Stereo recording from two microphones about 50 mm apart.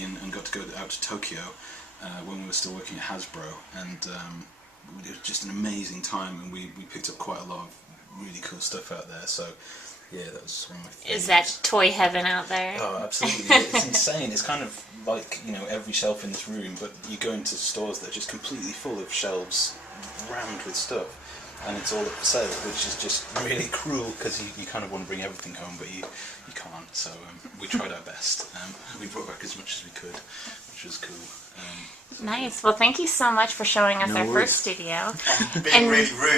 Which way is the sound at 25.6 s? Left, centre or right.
Centre.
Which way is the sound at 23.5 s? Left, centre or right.
Left.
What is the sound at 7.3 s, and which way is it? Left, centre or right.
A woman's voice, centre.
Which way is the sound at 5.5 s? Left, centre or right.
Centre.